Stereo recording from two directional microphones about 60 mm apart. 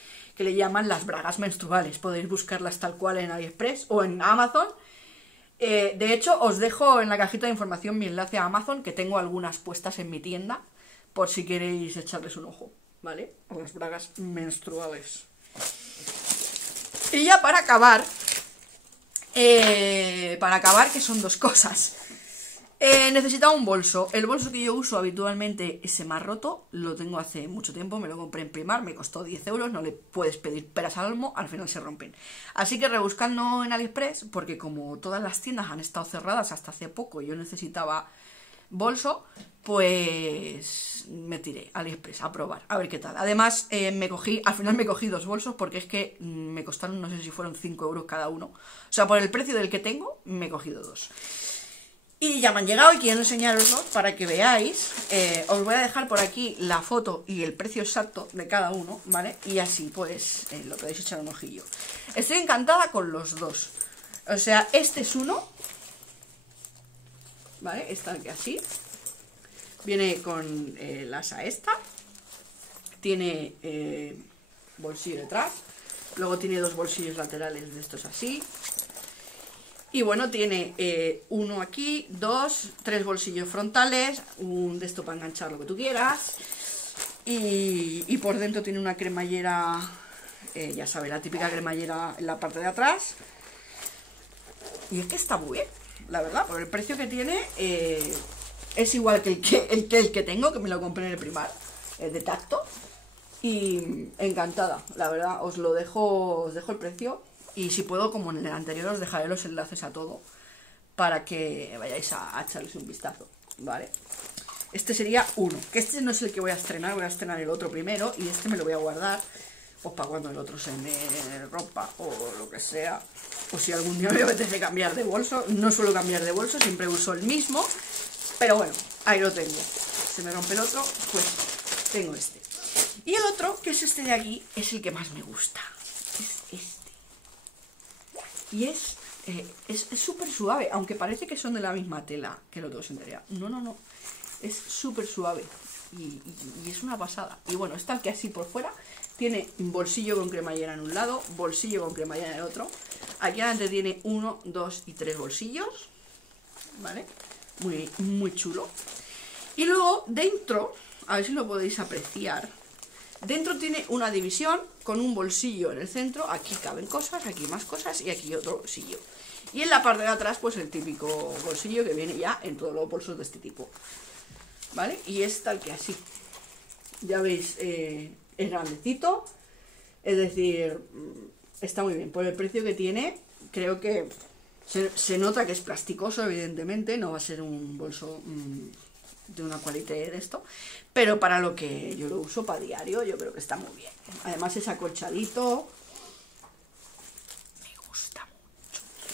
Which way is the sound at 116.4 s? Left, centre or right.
Centre.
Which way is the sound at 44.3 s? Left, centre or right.
Left.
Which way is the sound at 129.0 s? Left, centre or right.
Left.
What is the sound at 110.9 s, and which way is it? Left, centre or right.
Speech, left.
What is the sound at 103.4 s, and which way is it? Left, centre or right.
Speech, left.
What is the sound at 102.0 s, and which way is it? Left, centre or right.
Speech, left.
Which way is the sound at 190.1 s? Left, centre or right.
Left.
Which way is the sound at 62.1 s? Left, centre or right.
Left.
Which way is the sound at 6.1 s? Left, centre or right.
Left.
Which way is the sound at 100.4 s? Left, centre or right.
Centre.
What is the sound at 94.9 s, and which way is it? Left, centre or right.
Speech, left.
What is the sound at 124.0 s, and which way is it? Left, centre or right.
Speech, centre.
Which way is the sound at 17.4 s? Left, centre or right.
Centre.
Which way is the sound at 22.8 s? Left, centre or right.
Left.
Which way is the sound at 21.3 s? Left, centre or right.
Left.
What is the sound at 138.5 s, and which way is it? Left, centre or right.
Speech, centre.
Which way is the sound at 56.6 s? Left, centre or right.
Centre.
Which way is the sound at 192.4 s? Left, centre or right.
Left.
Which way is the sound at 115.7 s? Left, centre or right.
Left.